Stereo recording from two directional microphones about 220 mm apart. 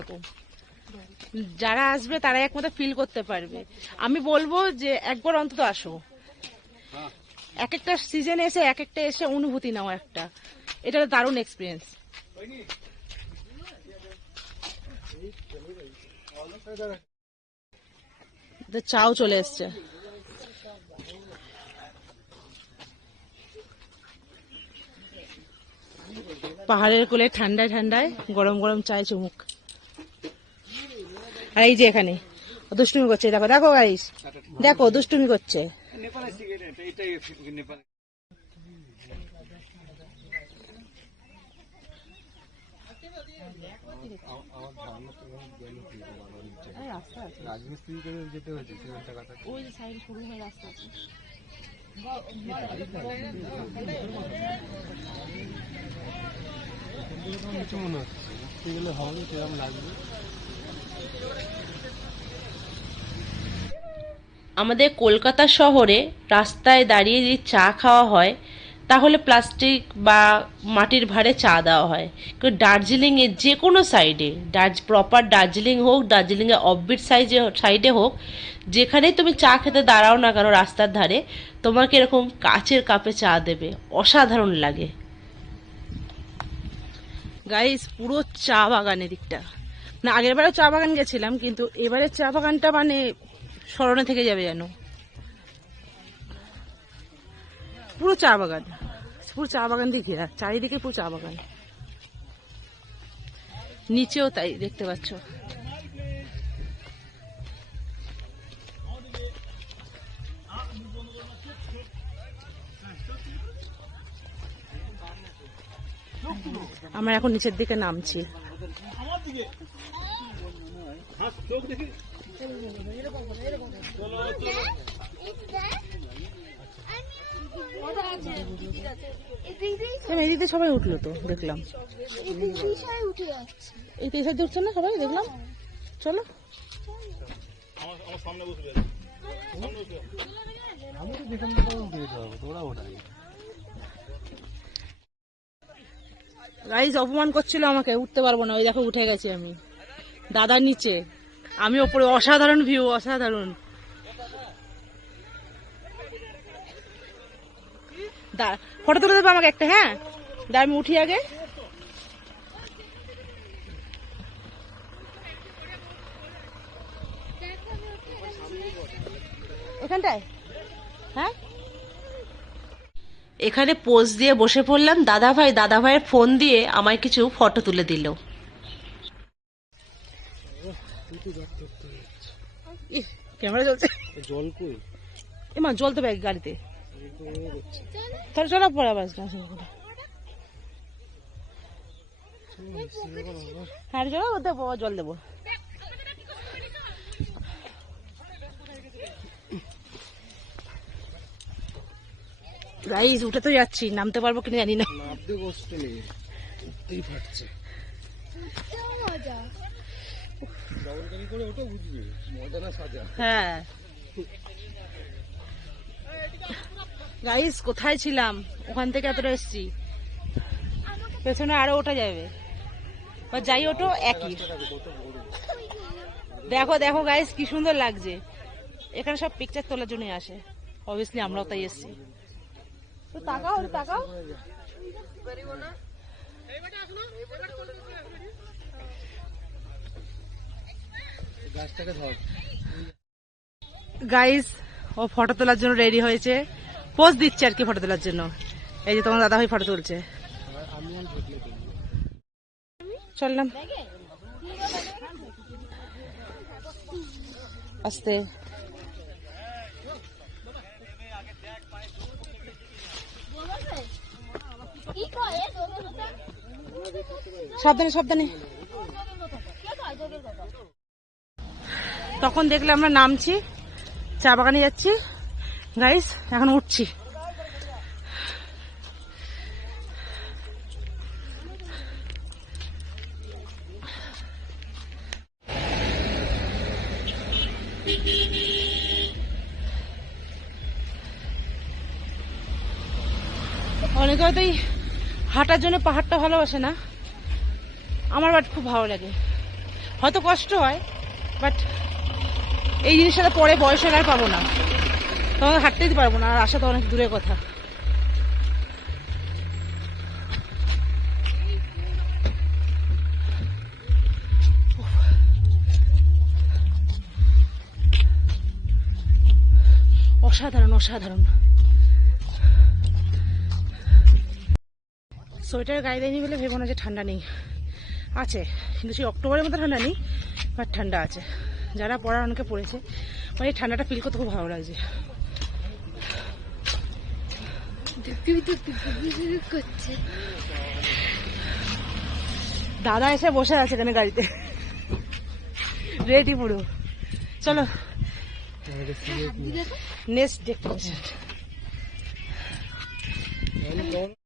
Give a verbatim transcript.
যারা আসবে তারা একমাত্র ফিল করতে পারবে। আমি বলবো যে একবার অন্তত আসো, এক একটা সিজন এসে এক একটা এসে অনুভূতি নাও একটা, এটা দারুণ এক্সপিরিয়েন্স। চাও চলে এসছে। পাহাড়ের কোলে ঠান্ডায় ঠান্ডায় গরম গরম চায় চুমুক। আর এই যে এখানে দুষ্টুমি করছে, দেখো দেখো গাইস, দেখো দুষ্টুমি করছে। আমাদের কলকাতা শহরে রাস্তায় দাঁড়িয়ে যদি চা খাওয়া হয় তাহলে প্লাস্টিক বা মাটির ভাঁড়ে চা দেওয়া হয়। কিন্তু দার্জিলিংয়ে যে কোনো সাইডে, প্রপার দার্জিলিং হোক, দার্জিলিংয়ে অফবিট সাইডে সাইডে হোক, যেখানে তুমি চা খেতে দাঁড়াও না কেন রাস্তার ধারে, তোমাকে এরকম কাচের কাপে চা দেবে, অসাধারণ লাগে। গাইস পুরো চা বাগানের দিকটা, না আগের বারেও চা বাগান গেছিলাম, কিন্তু এবারে চা বাগানটা মানে স্মরণে থেকে যাবে যেন। পুরো চা বাগান, পুরো চা বাগান দিয়ে ঘেরা, চারিদিকে পুরো চা বাগান, নিচেও তাই দেখতে পাচ্ছ। আমরা এখন নিচের দিকে নামছি। এদিকে সবাই উঠলো তো দেখলাম, এই সাইডে উঠছে না সবাই দেখলাম। চলো গাইস অপমান করছিল আমাকে, উঠতে পারবো না, ওই দেখো উঠে গেছি আমি। দাদা নিচে, আমি ওপরে। অসাধারণ ভিউ, অসাধারণ। ফটো তুলে দেবো আমাকে একটা? হ্যাঁ আমি উঠি আগে। এখানটায় হ্যাঁ, এখানে পোজ দিয়ে বসে পড়লাম। দাদা ভাই দাদা ভাইয়ের ফোন দিয়ে আমায় কিছু ফটো তুলে দিল। ক্যামেরা চলছে, জল কই? এমা জল তো ব্যাগ গাড়িতে, তাহলে চলো পড়া বাস না হ্যাঁ চলো দেবো জল দেবো। গাইস উঠে তো যাচ্ছি, নামতে পারবো কিনা জানি না। নামতে কষ্ট নেই, উঠতেই পারছে। হ্যাঁ গাইস কোথায় ছিলাম, ওখান থেকে এতটা এসছি, পেছনে আরো ওঠা যাবে বা যাই ওঠো একই। দেখো দেখো গাইস কি সুন্দর লাগছে, এখানে সব পিকচার তোলার জন্য আসে, অবভিয়াসলি আমরাও তাই এসছি। তো তাকাও তাকাও, গাইস ও ফটো তোলার জন্য রেডি হয়েছে, পোজ দিচ্ছে আর কি ফটো তোলার জন্য। এই যে তোমার দাদা ভাই ফটো তুলছে, চললাম আস্তে। সাবধানে সাবধানে। তখন দেখলে আমরা নামছি, চা বাগানে যাচ্ছি গাইস, এখন উঠছি। অনেকে হয়তো এই হাঁটার জন্য পাহাড়টা ভালোবাসে না, আমার বাট খুব ভালো লাগে। হয়তো কষ্ট হয়, বাট এই জিনিসটা পরে বয়স হলে আর পাবো না, তখন হাঁটতে দিতে পারবো না, আর আসা তো অনেক দূরের কথা। অসাধারণ অসাধারণ। সোয়েটার গায়ে দেয়নি বলে ভেবো না যে ঠান্ডা নেই, আছে, কিন্তু সেই অক্টোবরের মতো ঠান্ডা নেই, বাট ঠান্ডা আছে। যারা পড়ার অনেকে পড়েছে, মানে এই ঠান্ডাটা ফিল করতে খুব ভালো লাগছে। দাদা এসে বসে আছে এখানে গাড়িতে, রেডি পুরো। চলো নেক্সট ডেস্টিনেশন।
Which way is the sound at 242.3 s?
30° right (ahead or behind).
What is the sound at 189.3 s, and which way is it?
Speech, 20° right (ahead or behind).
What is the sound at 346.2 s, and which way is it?
Speech, 10° right (ahead or behind).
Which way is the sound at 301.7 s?
30° left (ahead or behind).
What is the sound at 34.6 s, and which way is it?
Speech, 15° left (ahead or behind).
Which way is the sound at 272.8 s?
Centre (ahead or behind).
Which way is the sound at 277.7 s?
Centre (ahead or behind).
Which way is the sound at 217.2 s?
15° left (ahead or behind).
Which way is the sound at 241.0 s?
45° right (ahead or behind).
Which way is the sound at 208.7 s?
35° right (ahead or behind).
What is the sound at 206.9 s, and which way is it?
Speech, 45° left (ahead or behind).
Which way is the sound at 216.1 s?
15° left (ahead or behind).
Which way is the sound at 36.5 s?
40° right (ahead or behind).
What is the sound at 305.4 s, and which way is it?
Speech, centre (ahead or behind).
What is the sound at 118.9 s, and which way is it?
Speech, 30° right (ahead or behind).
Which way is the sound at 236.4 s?
50° right (ahead or behind).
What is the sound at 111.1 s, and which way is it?
Music, 25° right (ahead or behind).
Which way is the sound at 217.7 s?
Centre (ahead or behind).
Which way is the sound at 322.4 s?
Centre (ahead or behind).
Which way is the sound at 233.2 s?
Centre (ahead or behind).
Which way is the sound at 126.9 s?
30° right (ahead or behind).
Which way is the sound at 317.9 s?
30° right (ahead or behind).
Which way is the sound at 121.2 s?
45° right (ahead or behind).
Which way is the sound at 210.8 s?
10° right (ahead or behind).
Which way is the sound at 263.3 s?
Centre (ahead or behind).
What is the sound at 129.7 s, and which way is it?
Speech, 10° right (ahead or behind).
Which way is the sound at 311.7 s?
45° right (ahead or behind).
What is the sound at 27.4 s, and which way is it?
Speech, 35° left (ahead or behind).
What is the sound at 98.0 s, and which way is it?
Speech, 10° right (ahead or behind).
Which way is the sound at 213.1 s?
5° left (ahead or behind).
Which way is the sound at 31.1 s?
30° left (ahead or behind).